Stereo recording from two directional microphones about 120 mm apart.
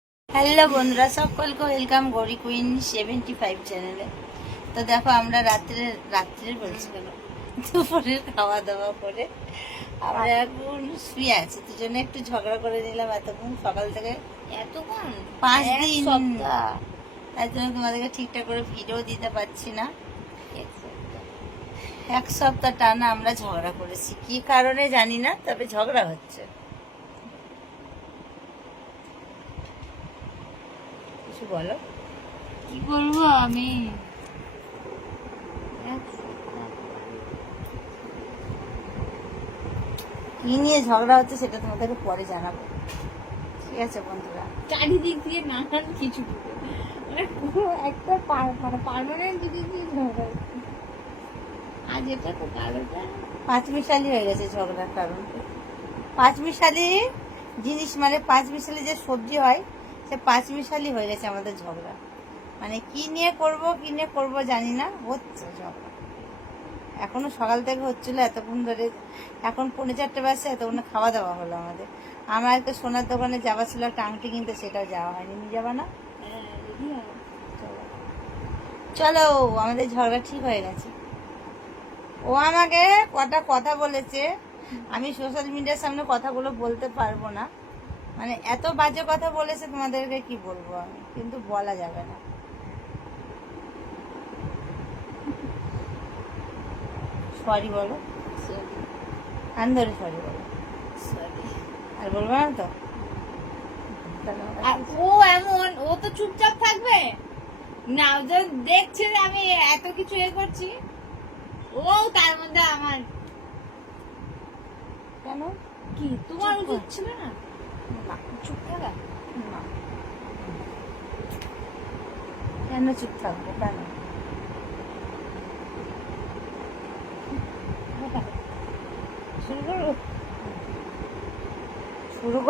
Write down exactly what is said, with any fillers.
Hello বন্ধুরা, সকলকে welcome Gauri queen seventy five চ্যানেলে। তো দেখো আমরা রাত্রে রাত্রে বলছি কেন দুপুরের খাওয়া দাওয়া করে আমরা এখন শুয়ে আছি, দুজনে একটু ঝগড়া করে নিলাম এতক্ষণ সকাল থেকে, এতক্ষণ পাঁচ দিন সপ্তাহ, তাই জন্য তোমাদেরকে ঠিকঠাক করে ভিডিও দিতে পারছি না। এক সপ্তাহ টানা আমরা ঝগড়া করেছি, কি কারণে জানি না, তবে ঝগড়া হচ্ছে। কিছু বলো। কি বলবো আমি, কি নিয়ে ঝগড়া হচ্ছে সেটা তোমাদেরকে পরে জানাবো, ঠিক আছে বন্ধুরা। চারিদিক দিয়ে নানান কিছু একটা মানে পার্মানেন্ট দিকে দিয়ে ঝগড়া হচ্ছে, আজ এটা তো কালোটা পাঁচমিশালি হয়ে গেছে ঝগড়ার কারণ। পাঁচমিশালি জিনিস মানে পাঁচমিশালি যে সবজি হয় সে পাঁচমিশালি হয়ে গেছে আমাদের ঝগড়া। মানে কি নিয়ে করব কি নিয়ে করবো জানি না, হচ্ছে ঝগড়া। এখনো সকাল থেকে হচ্ছিল এতক্ষণ ধরে, এখন পৌনে চারটে বাজছে, এতক্ষণ খাওয়া দাওয়া হলো আমাদের। আমার একটা সোনার দোকানে যাওয়া ছিল একটা আংটি কিনতে, সেটাও যাওয়া হয়নি। নিয়ে যাবা না? চলো, আমাদের ঝগড়া ঠিক হয়ে গেছে। ও আমাকে কটা কথা বলেছে, আমি সোশ্যাল মিডিয়ার সামনে কথাগুলো বলতে পারবো না, মানে এত বাজে কথা বলেছে তোমাদেরকে কি বলবো আমি, কিন্তু বলা যাবে না। সরি বলো, কান ধরে সরি বলো, আর বলবো না তো। ও এমন, ও তো চুপচাপ থাকবে না, দেখছে আমি এত কিছু এ করছি, ও তার মধ্যে আমার কেন কি তোমার উচিত ছিল না চুপ থাকা? না, কেন চুপ থাকবো, কেন? শুরু করবো শুরু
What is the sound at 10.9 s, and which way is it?
Speech, centre (ahead or behind).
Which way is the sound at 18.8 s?
Centre (ahead or behind).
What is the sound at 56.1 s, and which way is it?
A woman's voice, 15° left (ahead or behind).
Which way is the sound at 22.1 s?
Centre (ahead or behind).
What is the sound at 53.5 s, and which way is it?
A woman's voice, 15° left (ahead or behind).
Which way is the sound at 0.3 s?
5° left (ahead or behind).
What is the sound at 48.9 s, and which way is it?
A woman's voice, 35° left (ahead or behind).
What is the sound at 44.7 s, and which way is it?
A woman's voice, 45° left (ahead or behind).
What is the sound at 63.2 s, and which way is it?
A woman's voice, 10° left (ahead or behind).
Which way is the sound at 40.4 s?
20° left (ahead or behind).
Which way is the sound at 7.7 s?
Centre (ahead or behind).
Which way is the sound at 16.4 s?
20° right (ahead or behind).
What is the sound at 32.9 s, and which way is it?
Speech, 60° left (ahead or behind).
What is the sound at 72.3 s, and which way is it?
A woman's voice, 5° left (ahead or behind).